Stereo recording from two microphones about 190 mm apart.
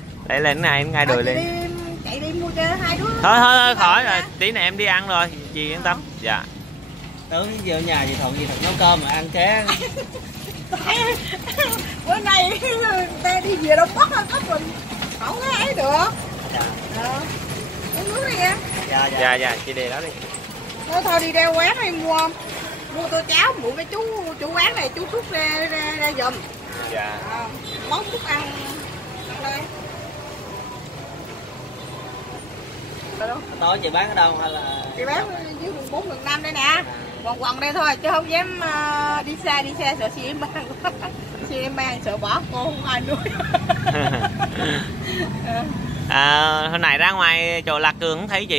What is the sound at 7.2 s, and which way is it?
Speech, 65° left (ahead or behind).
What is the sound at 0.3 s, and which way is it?
Speech, 10° left (ahead or behind).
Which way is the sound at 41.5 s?
Centre (ahead or behind).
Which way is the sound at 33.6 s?
65° left (ahead or behind).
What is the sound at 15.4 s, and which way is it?
Speech, centre (ahead or behind).